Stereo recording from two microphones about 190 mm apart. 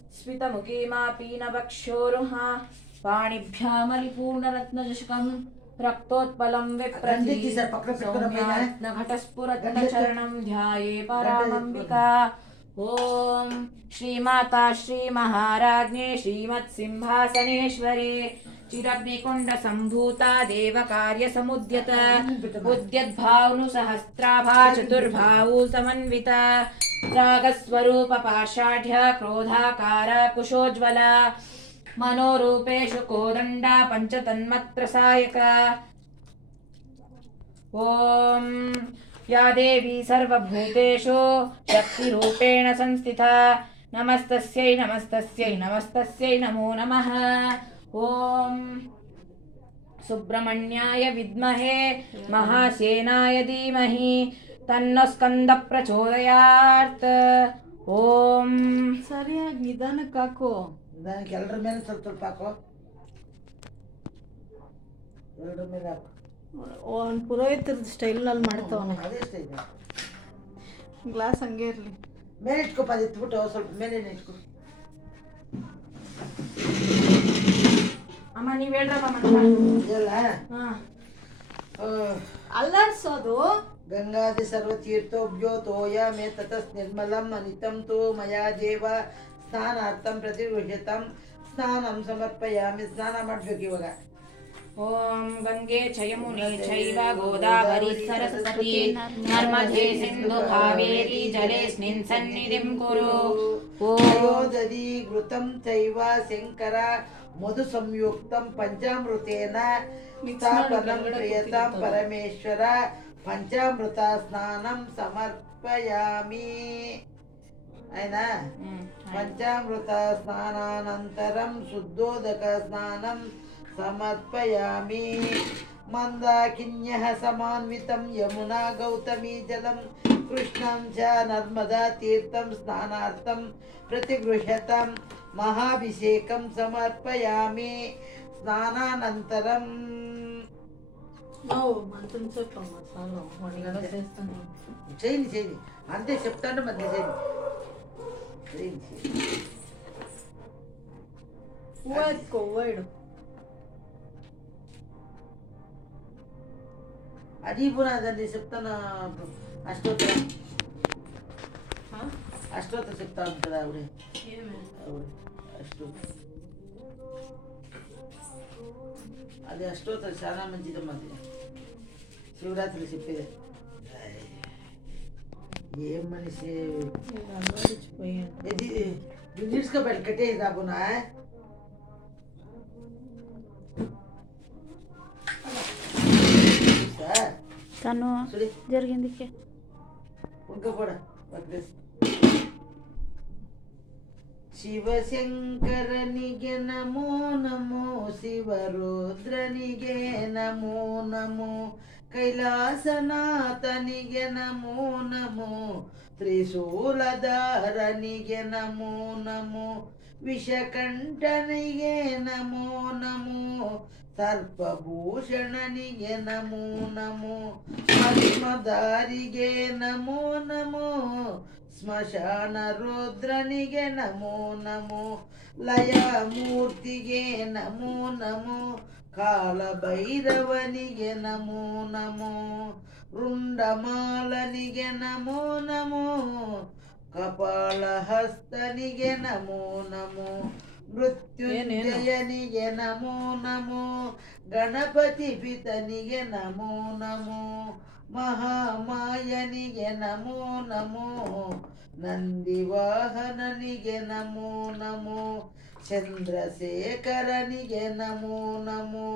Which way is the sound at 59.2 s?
20° right (ahead or behind).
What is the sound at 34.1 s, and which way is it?
Speech, 55° right (ahead or behind).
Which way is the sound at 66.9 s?
10° right (ahead or behind).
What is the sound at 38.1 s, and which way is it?
Speech, 55° right (ahead or behind).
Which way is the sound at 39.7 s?
35° right (ahead or behind).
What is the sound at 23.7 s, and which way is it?
A woman's voice, 50° right (ahead or behind).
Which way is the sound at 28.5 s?
30° right (ahead or behind).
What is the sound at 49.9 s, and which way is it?
A woman's voice, 40° right (ahead or behind).